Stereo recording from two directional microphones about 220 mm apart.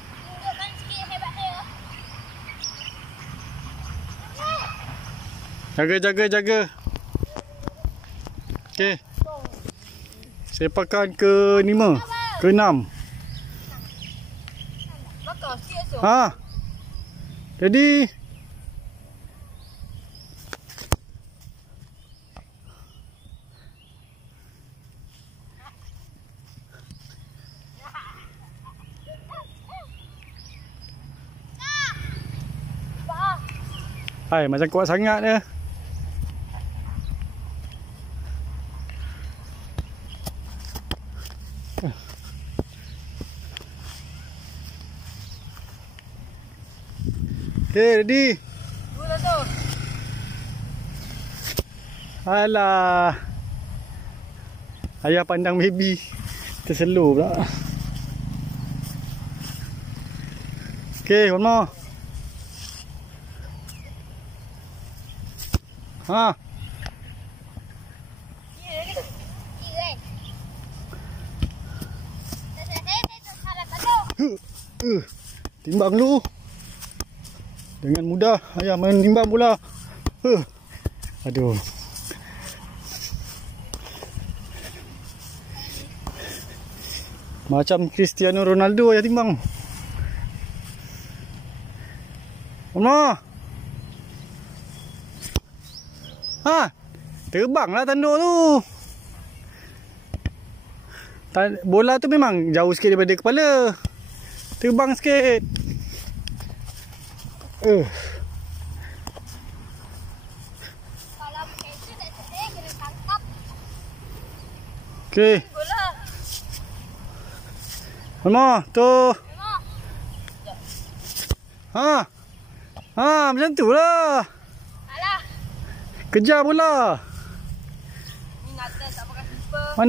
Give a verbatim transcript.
Jaga, jaga, jaga. Okey. Sepakan ke lima, ke enam. Ha. Jadi hai, macam kuat sangat dia. Okay, ready? Dua tu. Alah. Ayah pandang baby. Terselur pula. Okay, one more. Ha. Uh, timbang lu. Dengan mudah ayah menimbang pula. Uh. Aduh. Macam Cristiano Ronaldo ayah timbang. Mana? Ha, terbanglah tanduk tu. Bola tu memang jauh sikit daripada kepala. Terbang sikit. Uh. Kalau macam tu tak sedih, kena tangkap. Okey. Bola. Mana tu? Ha. Ha, macam tu lah. Alah. Kejar bola. Ni nak tak pakai slipper.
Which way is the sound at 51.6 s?
25° right (ahead or behind).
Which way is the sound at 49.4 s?
55° left (ahead or behind).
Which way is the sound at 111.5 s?
Centre (ahead or behind).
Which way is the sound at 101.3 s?
10° right (ahead or behind).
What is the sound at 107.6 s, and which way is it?
Speech, 15° right (ahead or behind).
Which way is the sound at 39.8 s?
Centre (ahead or behind).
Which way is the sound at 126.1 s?
10° right (ahead or behind).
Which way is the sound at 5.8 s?
5° left (ahead or behind).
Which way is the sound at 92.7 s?
15° right (ahead or behind).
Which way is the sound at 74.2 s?
10° right (ahead or behind).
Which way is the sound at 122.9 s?
15° right (ahead or behind).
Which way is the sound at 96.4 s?
10° right (ahead or behind).